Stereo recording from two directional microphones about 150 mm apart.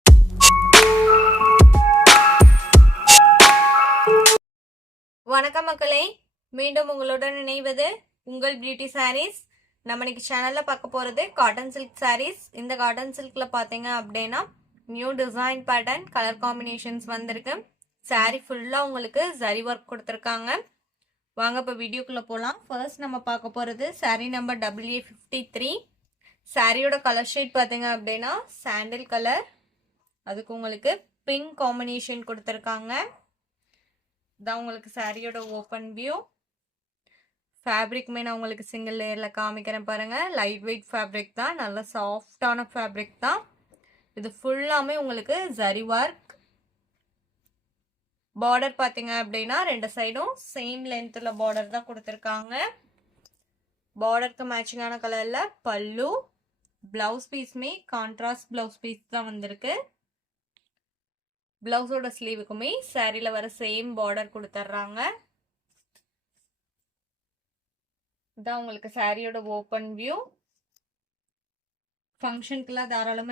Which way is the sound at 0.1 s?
Centre (ahead or behind).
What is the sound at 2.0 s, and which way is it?
Music, centre (ahead or behind).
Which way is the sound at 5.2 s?
20° right (ahead or behind).